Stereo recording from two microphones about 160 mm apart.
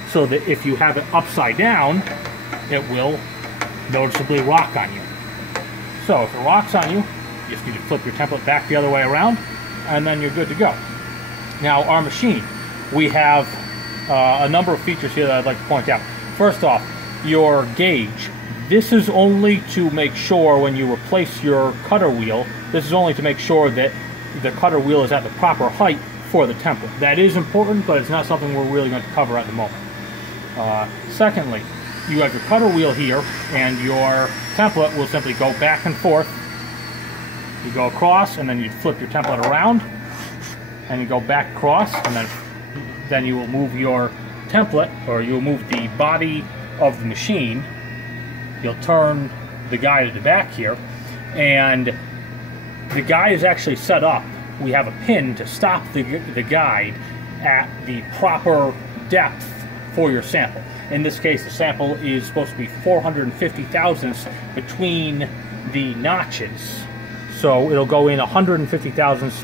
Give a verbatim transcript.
so that if you have it upside down, it will noticeably rock on you. So if it rocks on you, you just need to flip your template back the other way around, and then you're good to go. Now, our machine, we have uh, a number of features here that I'd like to point out. First off, your gauge. This is only to make sure when you replace your cutter wheel, this is only to make sure that the cutter wheel is at the proper height for the template. That is important, but it's not something we're really going to cover at the moment. Uh, secondly, you have your cutter wheel here, and your template will simply go back and forth. You go across, and then you flip your template around, and you go back across, and then, then you will move your template, or you will move the body of the machine. You'll turn the guide at the back here, and the guide is actually set up. We have a pin to stop the, the guide at the proper depth for your sample. In this case, the sample is supposed to be four hundred fifty thousandths between the notches. So it'll go in one hundred fifty thousandths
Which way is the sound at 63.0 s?
35° right (ahead or behind).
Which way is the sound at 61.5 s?
40° right (ahead or behind).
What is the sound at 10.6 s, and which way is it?
Speech, 35° right (ahead or behind).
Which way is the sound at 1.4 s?
60° right (ahead or behind).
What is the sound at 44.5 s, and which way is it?
Speech, 45° right (ahead or behind).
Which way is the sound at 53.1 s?
40° right (ahead or behind).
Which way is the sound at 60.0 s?
35° right (ahead or behind).